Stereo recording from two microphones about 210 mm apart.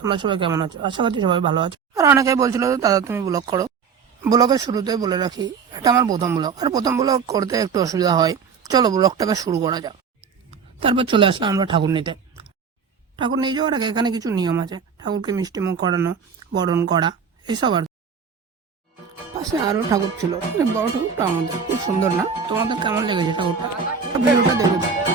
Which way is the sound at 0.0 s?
20° right (ahead or behind).